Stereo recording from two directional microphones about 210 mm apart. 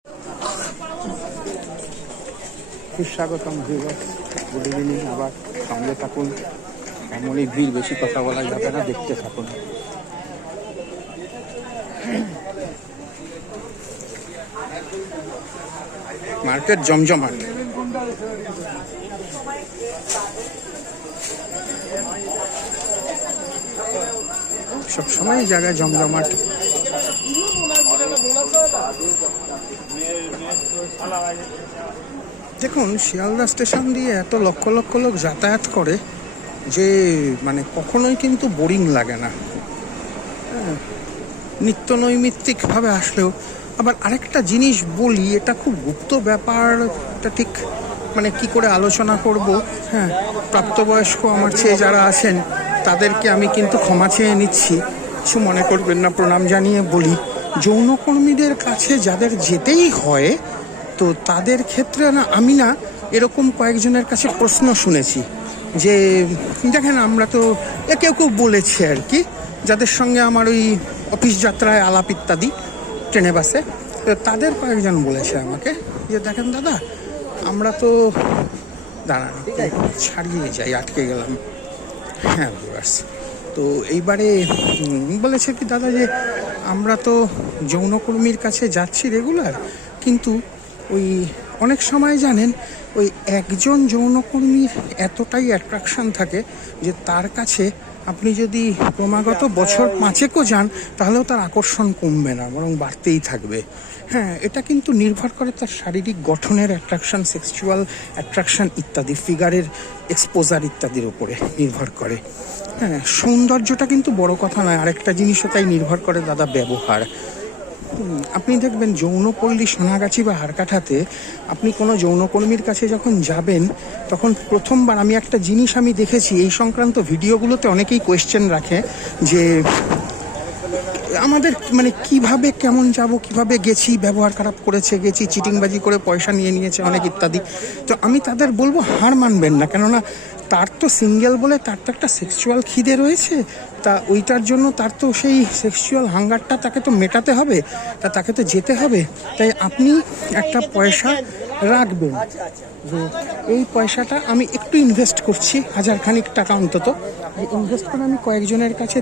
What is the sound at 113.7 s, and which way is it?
Speech, 75° left (ahead or behind).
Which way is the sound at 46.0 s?
55° left (ahead or behind).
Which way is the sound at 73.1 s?
55° left (ahead or behind).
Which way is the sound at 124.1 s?
50° left (ahead or behind).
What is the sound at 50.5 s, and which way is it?
Speech, 50° left (ahead or behind).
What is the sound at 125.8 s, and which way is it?
Speech, 70° left (ahead or behind).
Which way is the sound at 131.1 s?
60° left (ahead or behind).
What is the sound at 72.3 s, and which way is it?
Speech, 80° left.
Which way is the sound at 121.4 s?
50° left (ahead or behind).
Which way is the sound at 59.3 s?
85° left.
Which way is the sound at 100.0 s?
70° left (ahead or behind).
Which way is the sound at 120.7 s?
65° left (ahead or behind).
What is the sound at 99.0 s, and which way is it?
Speech, 50° left (ahead or behind).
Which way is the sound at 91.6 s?
55° left (ahead or behind).